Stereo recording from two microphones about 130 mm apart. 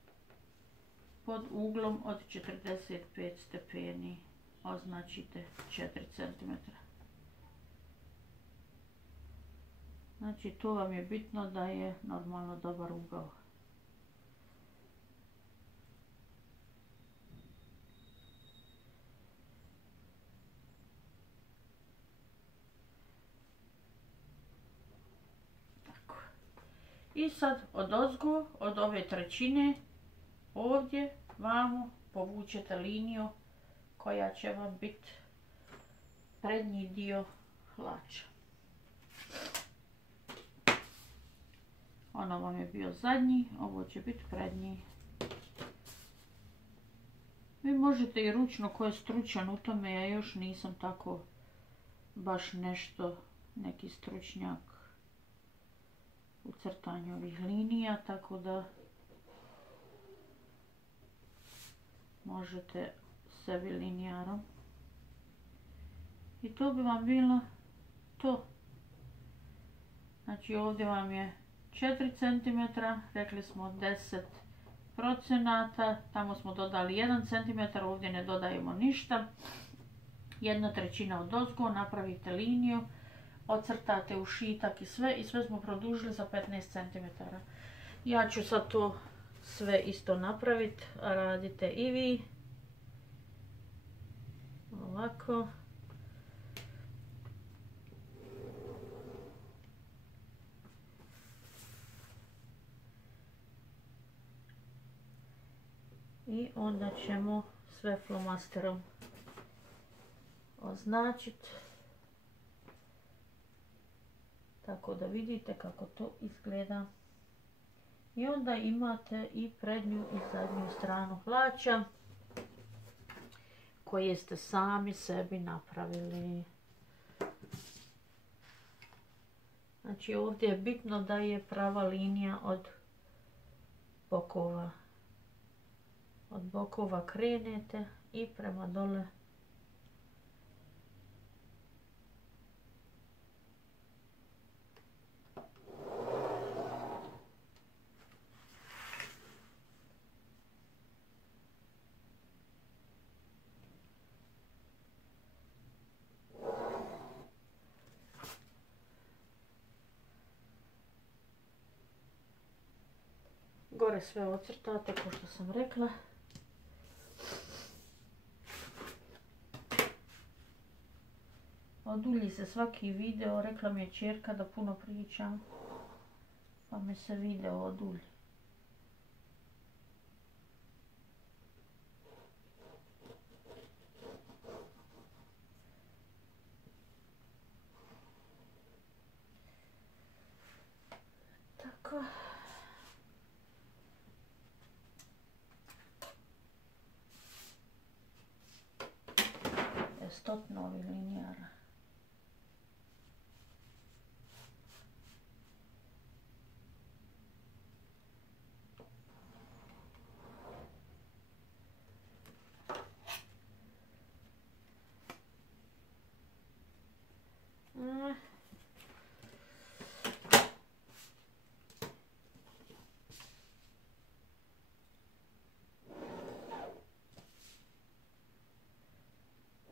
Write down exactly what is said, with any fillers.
pod uglom od četrdeset pet stepeni označite četiri centimetra. Znači to vam je bitno da je normalno dobar ugao. Tako. I sad odozgo, od ove trećine, ovdje vamo povučete liniju koja će vam biti prednji dio hlača. Ono vam je bio zadnji, ovo će biti prednji. Vi možete i ručno, ko je stručan u tome, ja još nisam tako baš nešto, neki stručnjak u crtanju ovih linija, tako da možete sebi linijarom. I to bi vam bilo to. Znači ovdje vam je četiri centimetra, rekli smo deset procenata, tamo smo dodali jedan centimetar, ovdje ne dodajemo ništa. Jedna trećina odozgo, napravite liniju, ocrtate ušitak i sve, i sve smo produžili za petnaest centimetara. Ja ću sad to sve isto napraviti, radite i vi. Ovako. I onda ćemo sve flomasterom označiti. Tako da vidite kako to izgleda. I onda imate i prednju i zadnju stranu hlača koje ste sami sebi napravili. Znači ovdje je bitno da je prava linija od bokova. Od bokova krenete i prema dole. Gore sve ocrtate, kao što sam rekla. Odulji se svaki video, rekla mi je ćerka da puno pričam, pa mi se video odulji. Tako. Stotno ovih linijara. Mm.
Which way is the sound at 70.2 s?
10° right (ahead or behind).